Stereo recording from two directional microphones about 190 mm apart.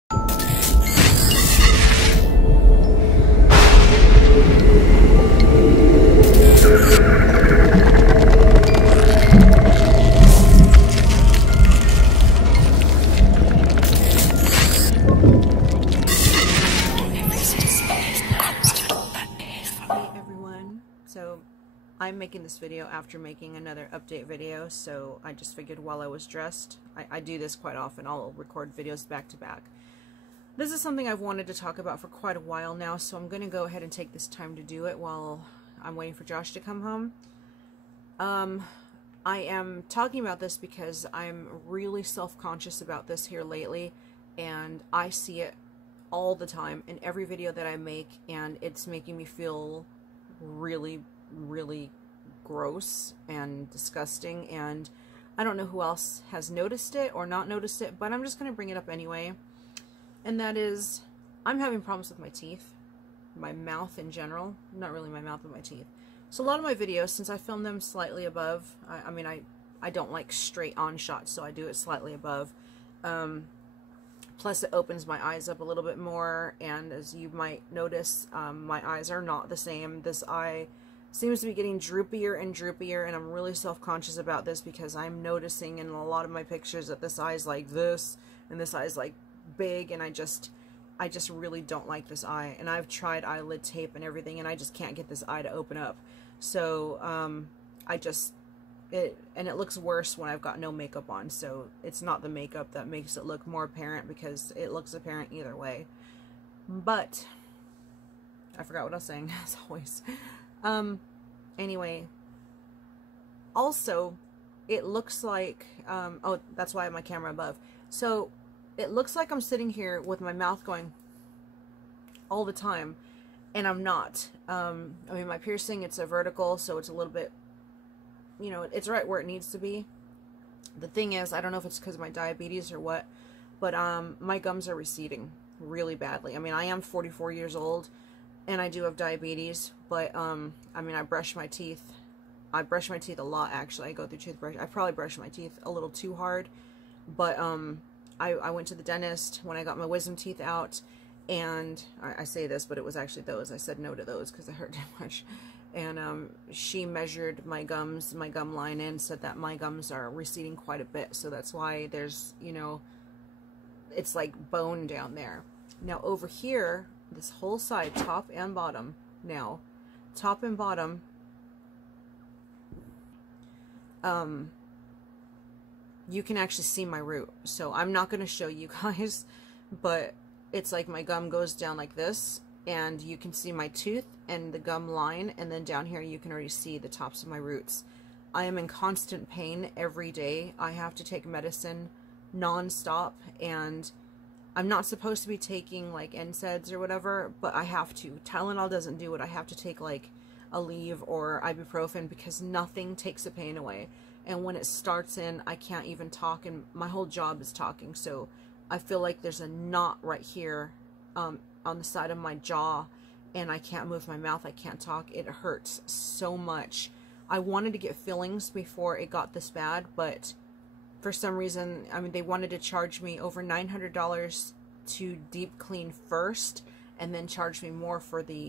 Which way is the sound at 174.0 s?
15° left (ahead or behind).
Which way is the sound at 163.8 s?
15° left (ahead or behind).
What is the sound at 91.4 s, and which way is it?
Speech, 15° left (ahead or behind).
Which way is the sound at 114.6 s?
15° left (ahead or behind).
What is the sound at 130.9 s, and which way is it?
Speech, 15° left (ahead or behind).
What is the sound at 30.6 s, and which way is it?
Speech, 15° left (ahead or behind).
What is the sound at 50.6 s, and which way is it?
Speech, 15° left (ahead or behind).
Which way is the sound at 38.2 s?
15° left (ahead or behind).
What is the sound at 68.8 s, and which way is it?
Speech, 15° left (ahead or behind).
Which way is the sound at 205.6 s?
15° left (ahead or behind).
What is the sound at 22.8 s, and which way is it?
Speech, 15° left (ahead or behind).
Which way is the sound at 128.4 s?
15° left (ahead or behind).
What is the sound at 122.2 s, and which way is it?
Speech, 15° left (ahead or behind).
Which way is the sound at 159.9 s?
15° left (ahead or behind).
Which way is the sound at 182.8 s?
15° left (ahead or behind).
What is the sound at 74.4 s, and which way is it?
Speech, 15° left (ahead or behind).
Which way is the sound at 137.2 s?
15° left (ahead or behind).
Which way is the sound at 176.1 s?
15° left (ahead or behind).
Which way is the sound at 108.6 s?
15° left (ahead or behind).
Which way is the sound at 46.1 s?
15° left (ahead or behind).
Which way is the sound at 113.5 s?
15° left (ahead or behind).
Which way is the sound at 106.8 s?
15° left (ahead or behind).